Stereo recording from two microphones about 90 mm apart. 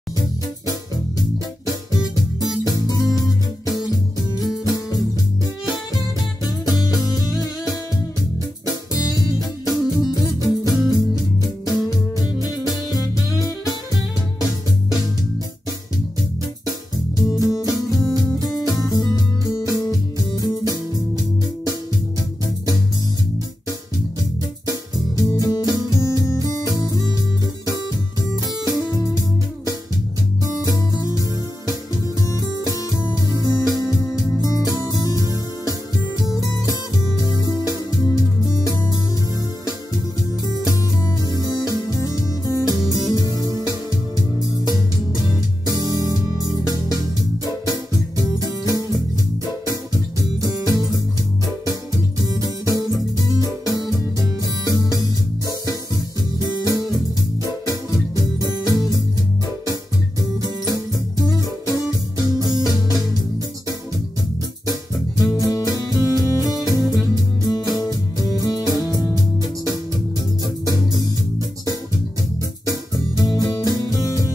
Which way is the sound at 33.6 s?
40° left (ahead or behind).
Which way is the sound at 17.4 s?
40° left (ahead or behind).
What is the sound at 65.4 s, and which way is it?
Music, 40° left (ahead or behind).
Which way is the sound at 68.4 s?
45° left (ahead or behind).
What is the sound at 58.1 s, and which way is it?
Music, 45° right (ahead or behind).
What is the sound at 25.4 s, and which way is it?
Music, 40° left (ahead or behind).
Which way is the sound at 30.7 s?
45° left (ahead or behind).